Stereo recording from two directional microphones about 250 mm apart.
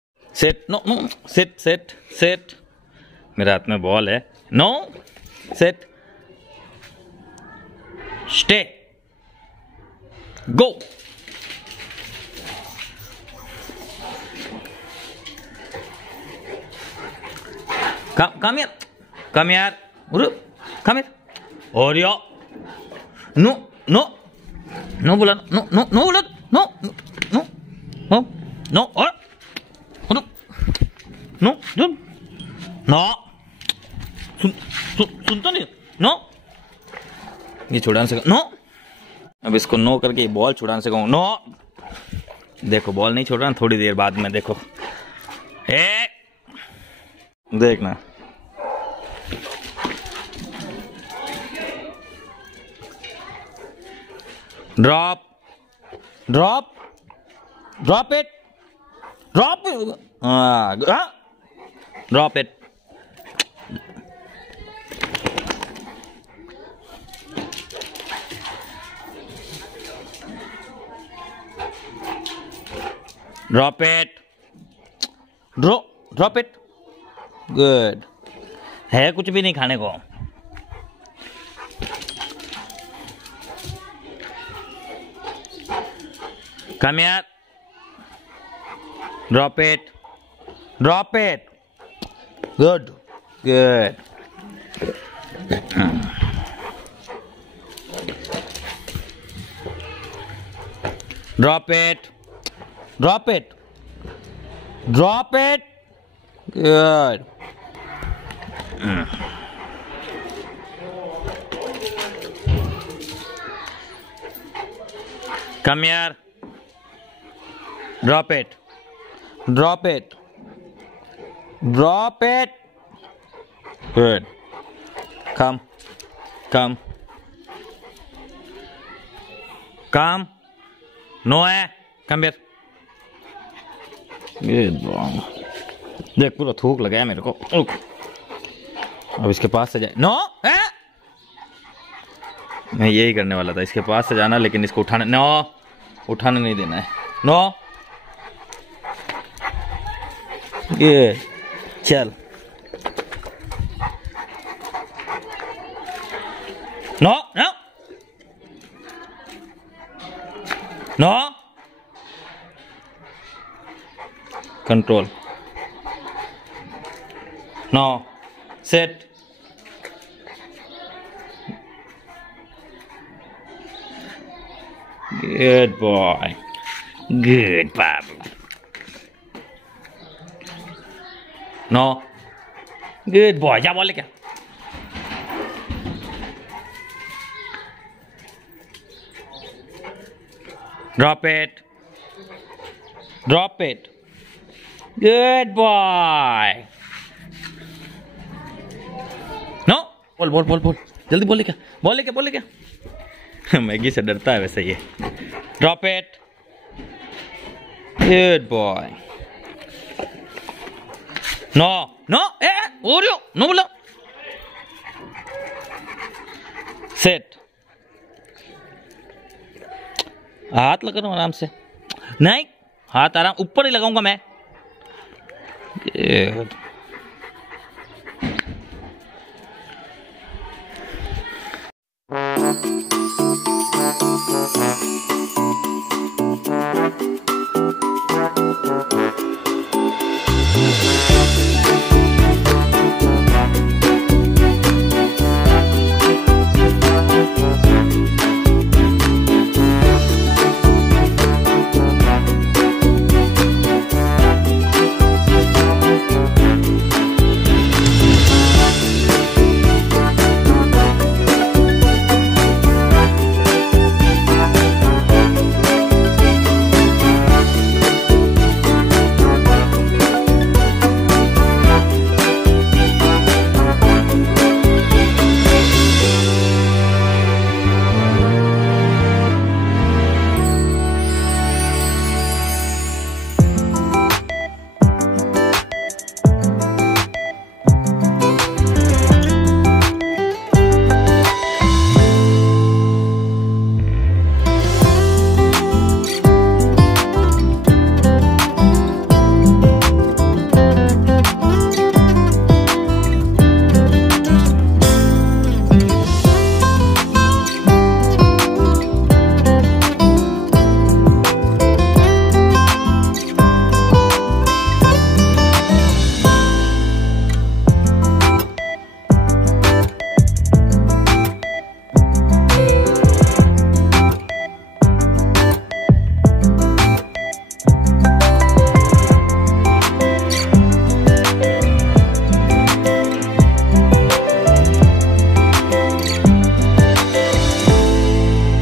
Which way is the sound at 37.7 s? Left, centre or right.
Centre.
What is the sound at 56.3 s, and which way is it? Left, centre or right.
Speech, centre.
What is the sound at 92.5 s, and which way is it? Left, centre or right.
A man's voice, centre.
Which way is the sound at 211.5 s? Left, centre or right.
Centre.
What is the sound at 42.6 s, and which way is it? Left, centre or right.
Speech, centre.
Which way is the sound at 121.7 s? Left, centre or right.
Centre.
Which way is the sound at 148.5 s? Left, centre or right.
Centre.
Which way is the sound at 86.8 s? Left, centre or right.
Centre.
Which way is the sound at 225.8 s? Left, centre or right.
Centre.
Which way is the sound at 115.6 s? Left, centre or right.
Centre.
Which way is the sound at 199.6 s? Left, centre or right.
Centre.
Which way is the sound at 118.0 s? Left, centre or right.
Centre.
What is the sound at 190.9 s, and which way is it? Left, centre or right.
Speech, centre.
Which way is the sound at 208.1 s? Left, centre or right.
Centre.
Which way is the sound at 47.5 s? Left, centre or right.
Centre.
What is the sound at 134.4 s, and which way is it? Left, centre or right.
A man's voice, centre.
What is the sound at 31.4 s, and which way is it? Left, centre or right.
Speech, centre.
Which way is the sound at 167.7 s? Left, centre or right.
Centre.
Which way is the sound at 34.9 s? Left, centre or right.
Centre.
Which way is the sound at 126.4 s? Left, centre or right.
Centre.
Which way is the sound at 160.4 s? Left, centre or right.
Centre.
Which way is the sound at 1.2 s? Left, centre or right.
Centre.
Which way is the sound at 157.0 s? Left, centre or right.
Centre.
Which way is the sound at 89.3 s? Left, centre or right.
Centre.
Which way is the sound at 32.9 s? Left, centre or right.
Left.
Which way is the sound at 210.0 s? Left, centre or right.
Right.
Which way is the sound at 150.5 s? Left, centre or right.
Centre.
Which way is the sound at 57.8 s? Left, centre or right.
Centre.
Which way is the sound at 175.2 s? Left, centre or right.
Centre.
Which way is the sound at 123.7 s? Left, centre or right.
Centre.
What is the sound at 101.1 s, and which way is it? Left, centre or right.
Vehicle, centre.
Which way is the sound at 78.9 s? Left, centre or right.
Centre.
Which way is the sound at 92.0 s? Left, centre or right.
Centre.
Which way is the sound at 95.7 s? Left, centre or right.
Centre.